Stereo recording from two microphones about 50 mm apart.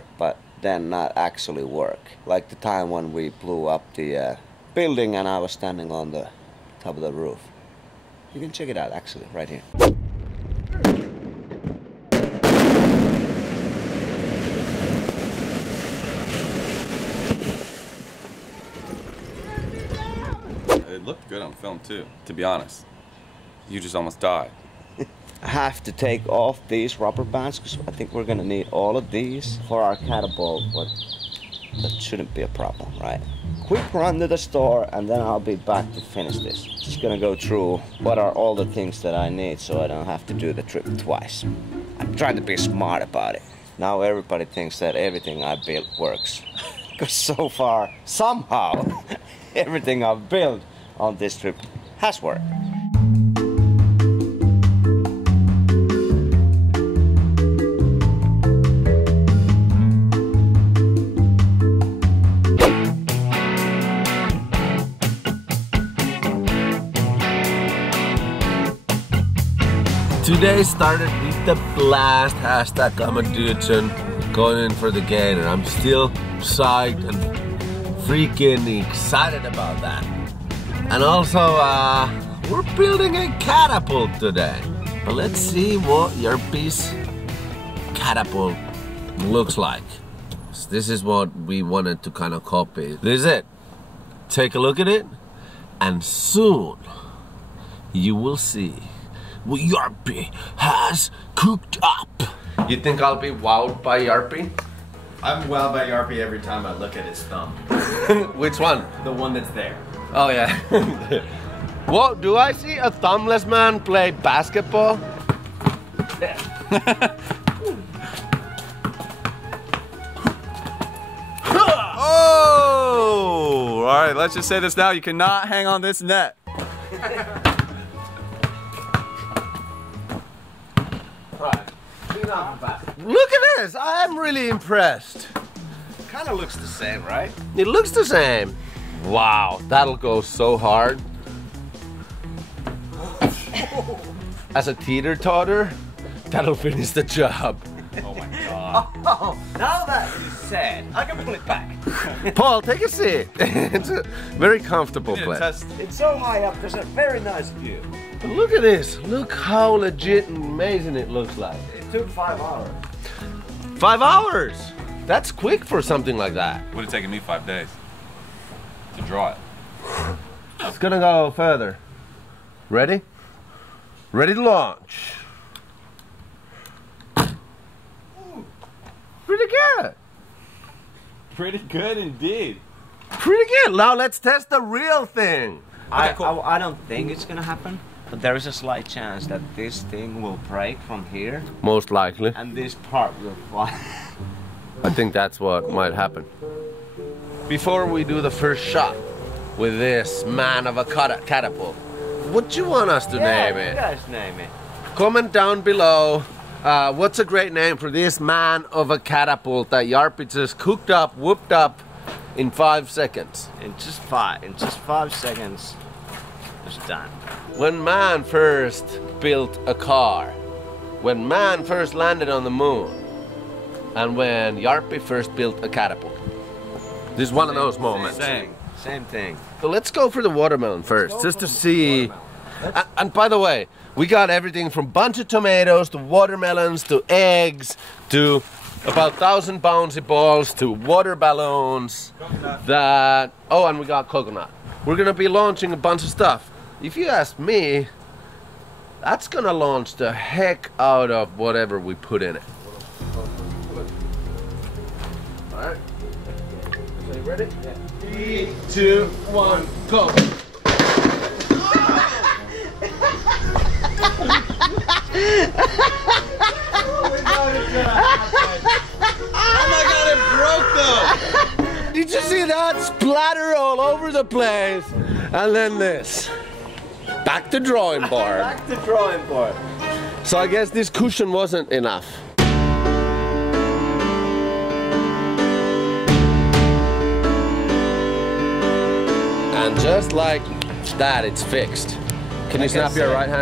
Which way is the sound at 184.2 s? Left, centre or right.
Left.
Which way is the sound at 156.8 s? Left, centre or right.
Left.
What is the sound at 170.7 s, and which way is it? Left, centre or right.
Speech, left.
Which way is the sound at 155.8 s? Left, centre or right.
Right.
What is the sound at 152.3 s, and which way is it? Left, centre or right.
Speech, left.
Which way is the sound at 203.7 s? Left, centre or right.
Right.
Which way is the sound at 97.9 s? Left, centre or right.
Centre.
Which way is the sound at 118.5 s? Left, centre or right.
Right.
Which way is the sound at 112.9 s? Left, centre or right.
Centre.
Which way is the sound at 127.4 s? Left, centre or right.
Centre.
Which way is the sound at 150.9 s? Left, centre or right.
Centre.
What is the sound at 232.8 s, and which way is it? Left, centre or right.
Speech, centre.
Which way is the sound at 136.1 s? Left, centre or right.
Centre.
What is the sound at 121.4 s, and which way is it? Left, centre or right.
Wail, centre.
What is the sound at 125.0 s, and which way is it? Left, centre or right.
Speech, left.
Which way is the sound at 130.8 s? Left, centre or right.
Centre.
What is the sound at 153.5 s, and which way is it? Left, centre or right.
Speech, centre.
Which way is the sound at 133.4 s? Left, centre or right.
Left.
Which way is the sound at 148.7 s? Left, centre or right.
Right.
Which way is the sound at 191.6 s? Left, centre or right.
Left.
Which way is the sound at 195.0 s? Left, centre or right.
Left.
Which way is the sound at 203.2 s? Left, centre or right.
Left.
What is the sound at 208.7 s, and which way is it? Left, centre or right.
Speech, centre.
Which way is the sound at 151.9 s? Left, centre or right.
Left.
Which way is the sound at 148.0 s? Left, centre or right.
Right.